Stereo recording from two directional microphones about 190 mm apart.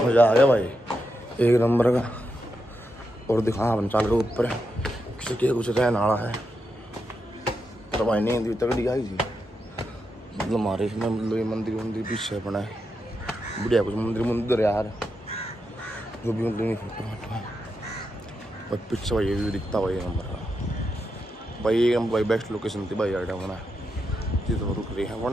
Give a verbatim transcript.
मजा आ गया भाई एक नंबर का। और दिखा अपन चल रहे ऊपर किसी के कुछ रहने वाला है तो भाई नींद भी तगड़ी आई थी। मतलब हमारे इसमें मतलब ये मंदिर मंदिर पीछे बना है बढ़िया कुछ मंदिर मंदिर यार जो भी मतलब फोटो फोटो है और पीछे भाई ये भी दिखता भाई नंबर का भाई। भाई बेस्ट लोकेशन थी भाई आइडिया बना जितना रुक रही है।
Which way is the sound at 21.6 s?
5° left (ahead or behind).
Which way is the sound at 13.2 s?
Centre (ahead or behind).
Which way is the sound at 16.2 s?
10° left (ahead or behind).